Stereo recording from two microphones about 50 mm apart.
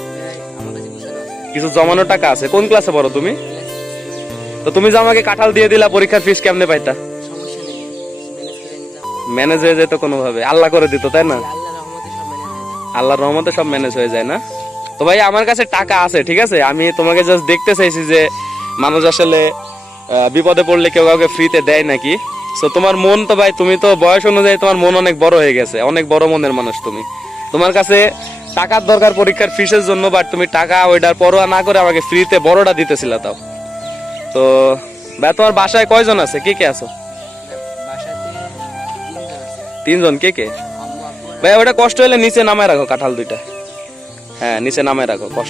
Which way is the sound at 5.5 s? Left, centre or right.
Centre.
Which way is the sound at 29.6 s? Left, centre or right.
Centre.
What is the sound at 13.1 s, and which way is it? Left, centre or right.
Speech, left.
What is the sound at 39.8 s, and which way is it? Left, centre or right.
Speech, left.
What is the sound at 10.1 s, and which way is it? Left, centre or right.
Speech, centre.